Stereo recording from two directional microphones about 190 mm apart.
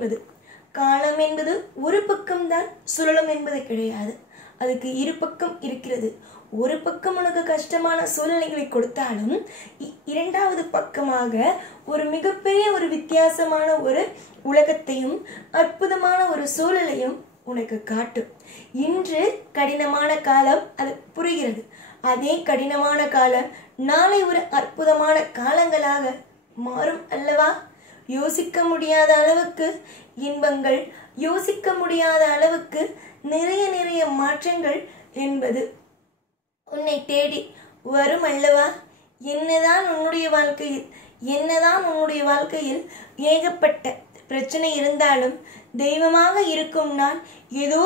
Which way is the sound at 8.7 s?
45° left (ahead or behind).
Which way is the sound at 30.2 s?
45° left (ahead or behind).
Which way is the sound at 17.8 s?
50° left (ahead or behind).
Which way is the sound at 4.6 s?
45° left (ahead or behind).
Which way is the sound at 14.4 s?
50° left (ahead or behind).